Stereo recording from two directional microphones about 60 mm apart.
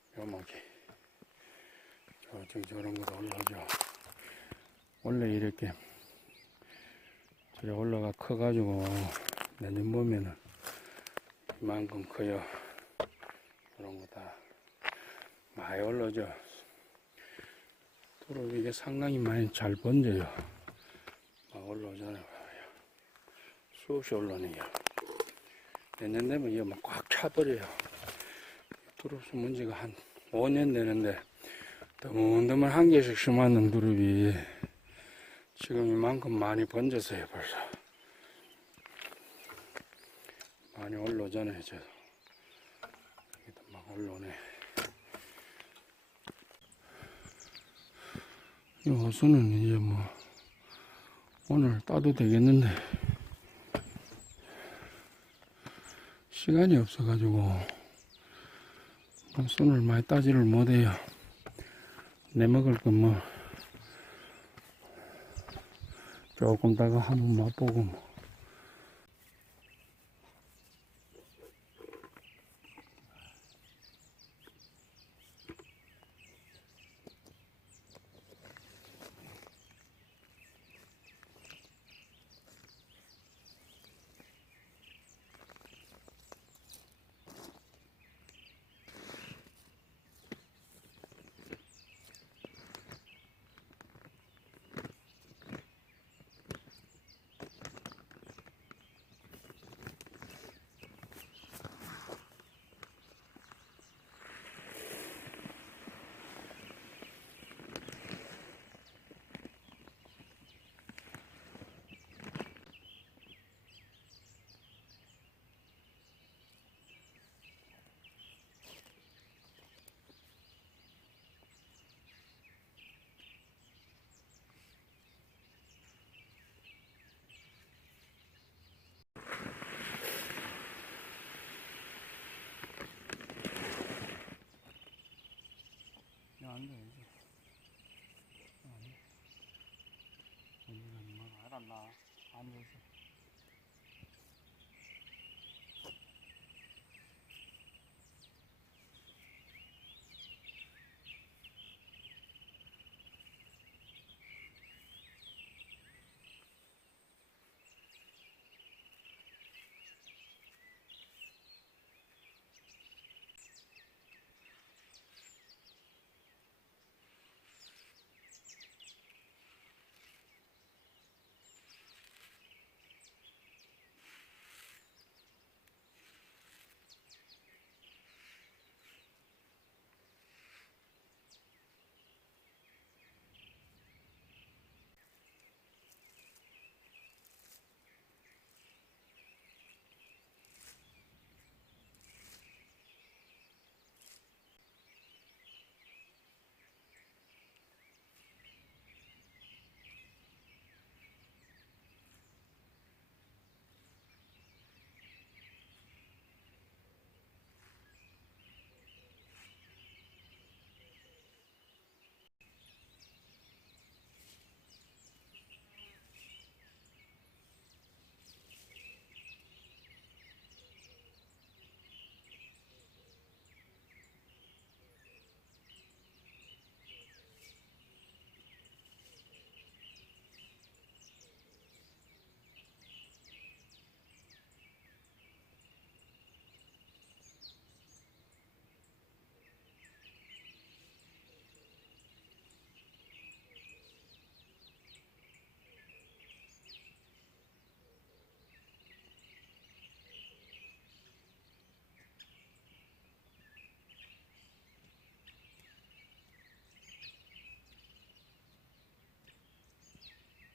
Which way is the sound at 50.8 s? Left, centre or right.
Left.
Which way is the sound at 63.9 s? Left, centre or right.
Right.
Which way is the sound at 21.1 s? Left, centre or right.
Left.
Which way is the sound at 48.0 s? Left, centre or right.
Centre.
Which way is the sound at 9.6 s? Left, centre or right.
Left.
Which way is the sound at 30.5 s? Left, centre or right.
Left.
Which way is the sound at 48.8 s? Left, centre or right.
Centre.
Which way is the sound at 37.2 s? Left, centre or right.
Left.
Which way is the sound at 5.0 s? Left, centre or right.
Left.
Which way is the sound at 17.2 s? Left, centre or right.
Left.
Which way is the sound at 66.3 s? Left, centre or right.
Right.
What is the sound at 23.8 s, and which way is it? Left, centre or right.
Speech, centre.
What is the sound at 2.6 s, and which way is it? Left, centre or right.
Speech, left.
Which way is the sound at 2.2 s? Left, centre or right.
Left.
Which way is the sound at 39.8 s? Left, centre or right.
Left.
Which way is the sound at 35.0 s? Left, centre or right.
Centre.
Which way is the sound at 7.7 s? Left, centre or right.
Left.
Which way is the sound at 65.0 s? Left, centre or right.
Right.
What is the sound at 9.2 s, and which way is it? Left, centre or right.
Crumpling, centre.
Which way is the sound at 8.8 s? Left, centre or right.
Centre.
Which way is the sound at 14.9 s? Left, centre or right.
Left.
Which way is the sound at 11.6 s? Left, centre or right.
Left.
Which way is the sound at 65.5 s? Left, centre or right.
Right.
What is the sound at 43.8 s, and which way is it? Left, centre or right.
Speech, centre.